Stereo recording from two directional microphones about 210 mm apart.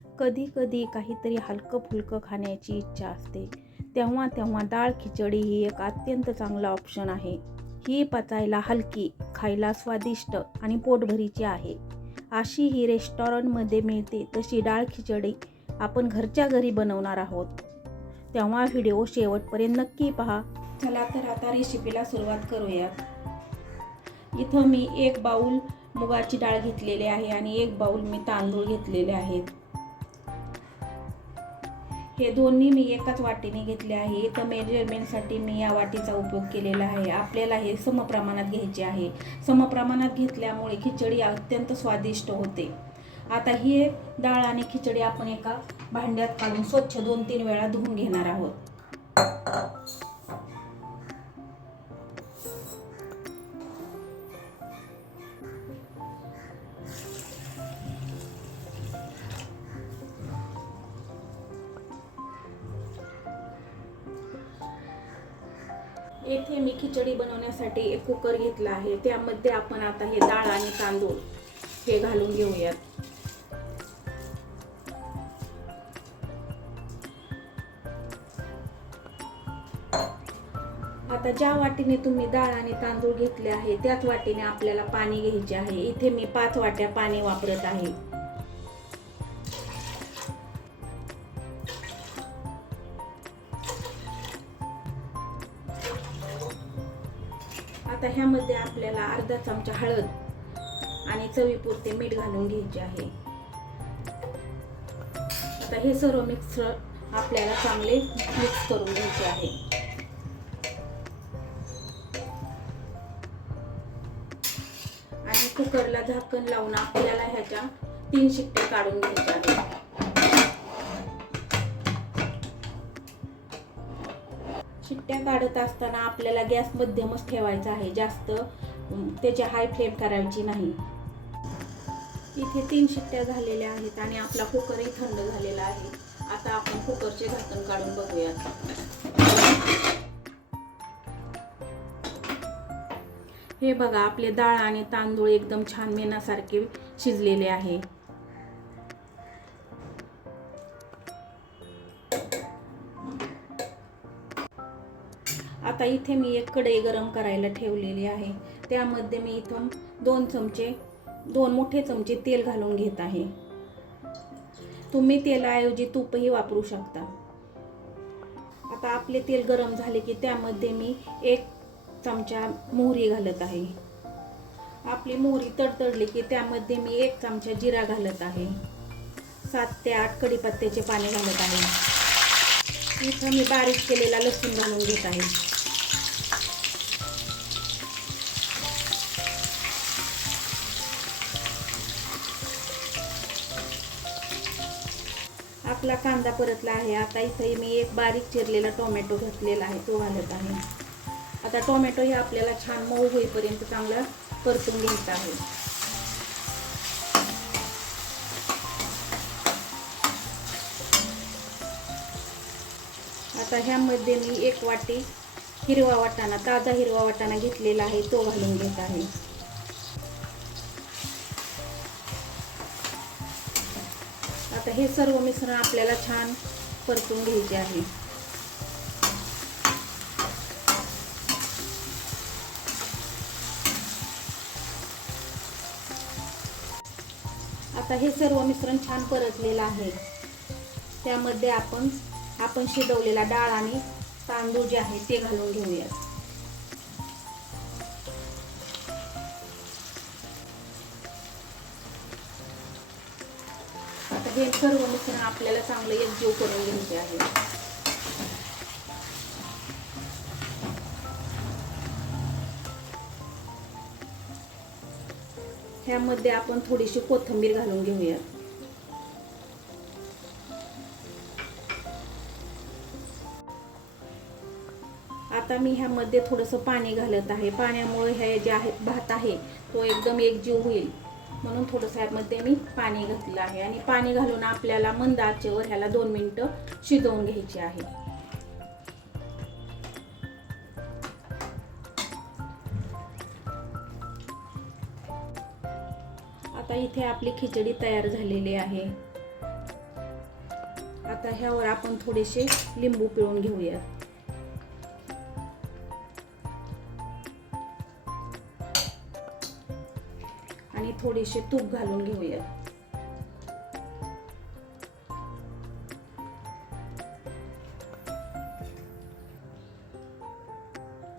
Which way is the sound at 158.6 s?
Centre (ahead or behind).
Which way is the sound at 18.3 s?
Centre (ahead or behind).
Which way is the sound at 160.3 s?
40° right (ahead or behind).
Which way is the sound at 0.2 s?
5° right (ahead or behind).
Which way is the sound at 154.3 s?
Centre (ahead or behind).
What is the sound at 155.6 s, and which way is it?
A woman's voice, 35° right (ahead or behind).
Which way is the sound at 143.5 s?
55° right (ahead or behind).